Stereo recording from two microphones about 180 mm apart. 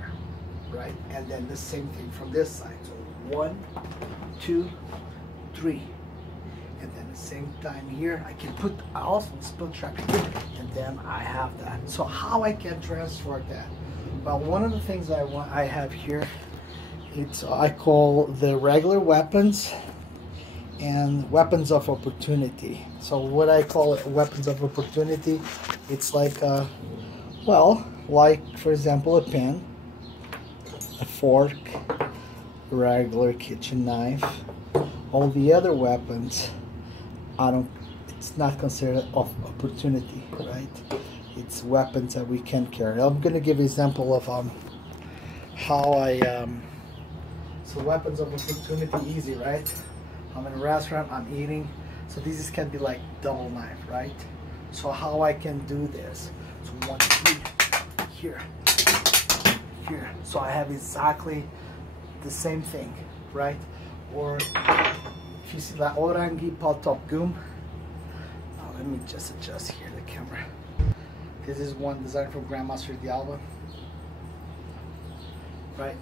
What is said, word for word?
right? And then the same thing from this side. So one, two, three. And then the same time here, I can put also split track here, and then I have that. So how I can transfer that? Well, one of the things I want I have here, it's I call the regular weapons and weapons of opportunity. So what I call it weapons of opportunity, it's like a, well, like for example a pen, a fork, a regular kitchen knife. All the other weapons, I don't, it's not considered of opportunity, right? It's weapons that we can carry. I'm going to give an example of um, how I, um, so weapons of opportunity, easy, right? I'm in a restaurant, I'm eating, so this can be like double knife, right? So how I can do this? So one, three, here, here. So I have exactly the same thing, right? Or if you see that orangi patop gum, oh, let me just adjust here the camera. This is one designed for Grandmaster Diallo, right?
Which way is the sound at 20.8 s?
35° left (ahead or behind).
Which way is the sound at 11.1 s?
15° right (ahead or behind).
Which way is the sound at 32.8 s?
40° left (ahead or behind).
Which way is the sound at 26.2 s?
30° left (ahead or behind).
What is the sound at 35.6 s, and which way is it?
Speech, 35° left (ahead or behind).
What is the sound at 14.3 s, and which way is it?
A woman's voice, 10° right (ahead or behind).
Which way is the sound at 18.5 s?
35° left (ahead or behind).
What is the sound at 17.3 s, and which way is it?
Speech, 25° left (ahead or behind).